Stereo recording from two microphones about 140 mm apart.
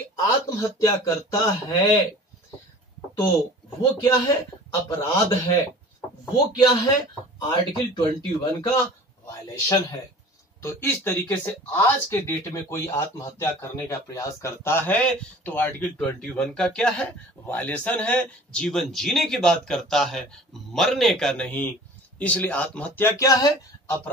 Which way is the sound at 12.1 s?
20° left (ahead or behind).